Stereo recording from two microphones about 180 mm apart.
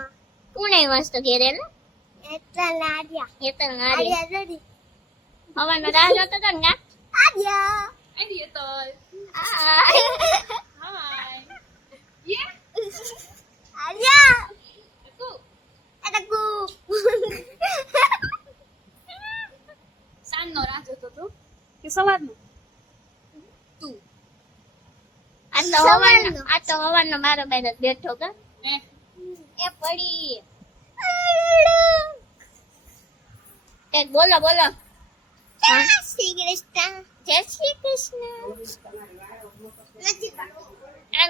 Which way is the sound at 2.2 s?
5° right (ahead or behind).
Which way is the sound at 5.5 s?
10° left (ahead or behind).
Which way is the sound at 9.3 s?
10° left (ahead or behind).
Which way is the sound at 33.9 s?
15° left (ahead or behind).